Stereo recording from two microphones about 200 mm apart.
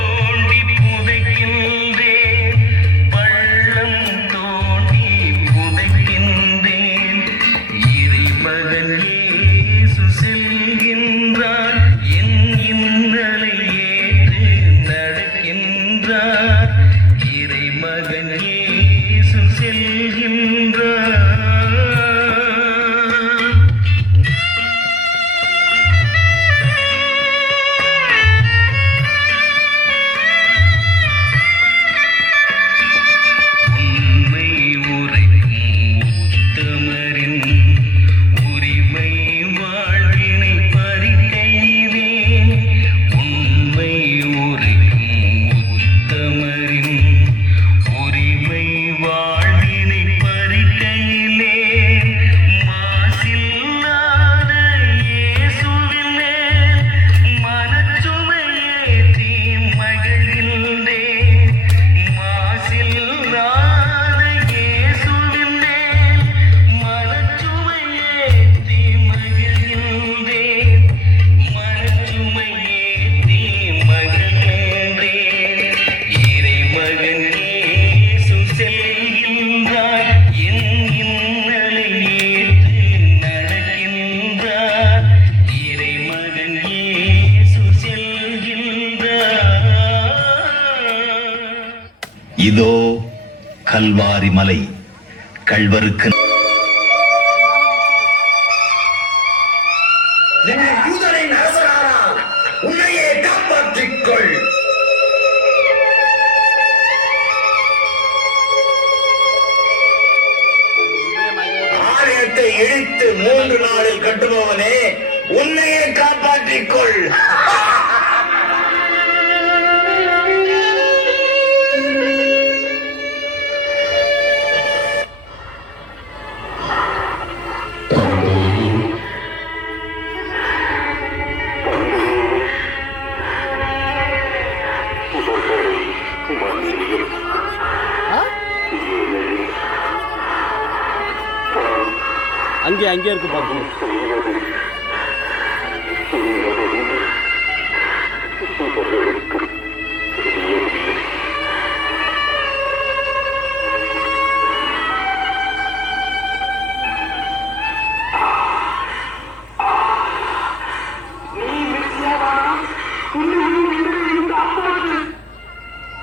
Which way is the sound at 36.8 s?
55° left (ahead or behind).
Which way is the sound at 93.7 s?
50° right (ahead or behind).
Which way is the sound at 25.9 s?
Centre (ahead or behind).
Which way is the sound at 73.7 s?
35° right (ahead or behind).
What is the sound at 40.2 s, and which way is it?
Music, 30° right (ahead or behind).